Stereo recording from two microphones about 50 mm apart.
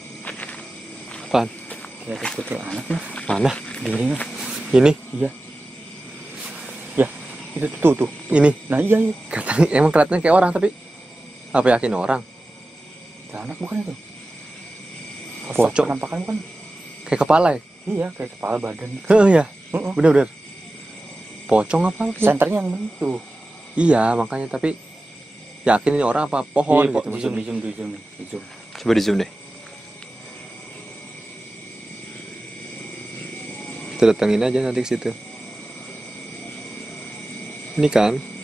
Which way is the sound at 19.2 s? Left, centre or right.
Right.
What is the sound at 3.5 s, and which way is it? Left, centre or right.
Wild animals, centre.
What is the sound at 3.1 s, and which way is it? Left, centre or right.
Speech, centre.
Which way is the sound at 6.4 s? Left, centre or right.
Right.